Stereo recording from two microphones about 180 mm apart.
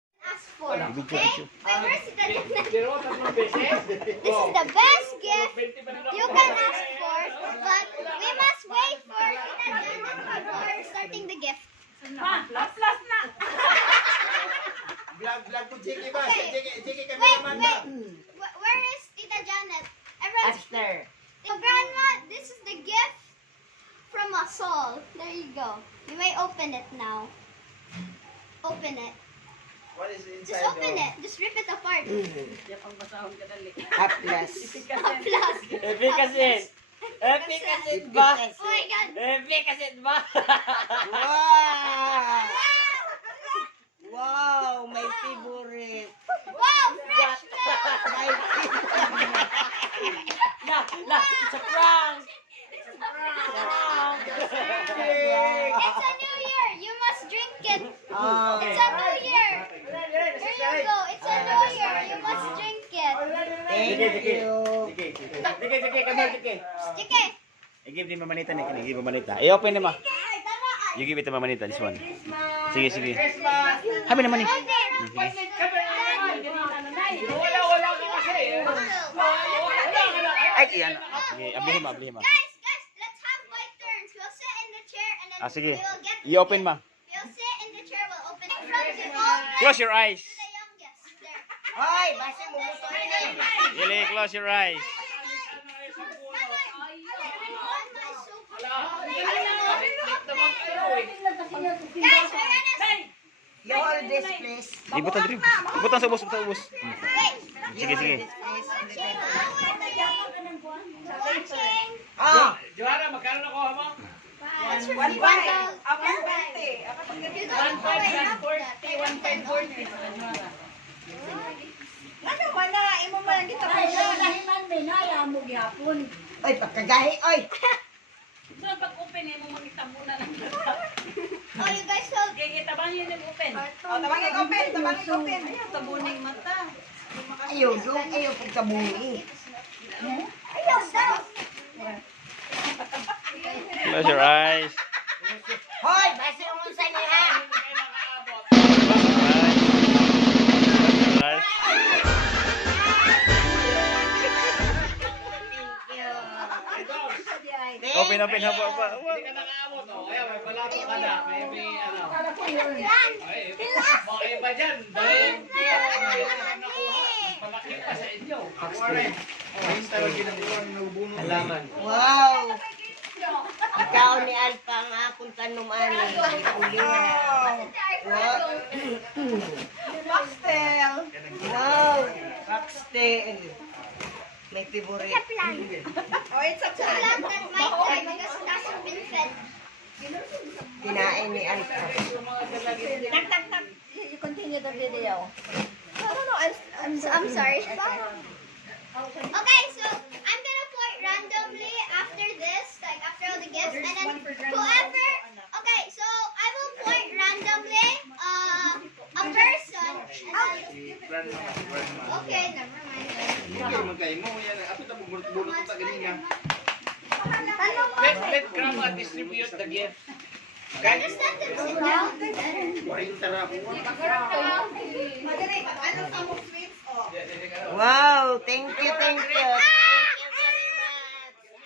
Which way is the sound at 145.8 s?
20° right (ahead or behind).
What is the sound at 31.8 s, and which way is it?
A woman's voice, 30° right (ahead or behind).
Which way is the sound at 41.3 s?
35° right (ahead or behind).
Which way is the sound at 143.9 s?
5° right (ahead or behind).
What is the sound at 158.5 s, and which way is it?
A man's voice, 10° left (ahead or behind).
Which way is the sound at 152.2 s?
Centre (ahead or behind).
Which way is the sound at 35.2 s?
35° right (ahead or behind).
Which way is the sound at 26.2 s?
30° right (ahead or behind).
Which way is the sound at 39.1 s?
35° left (ahead or behind).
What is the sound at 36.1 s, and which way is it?
Speech, 35° left (ahead or behind).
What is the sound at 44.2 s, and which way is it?
A man's voice, 35° right (ahead or behind).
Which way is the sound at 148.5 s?
Centre (ahead or behind).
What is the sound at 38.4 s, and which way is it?
A man's voice, 35° right (ahead or behind).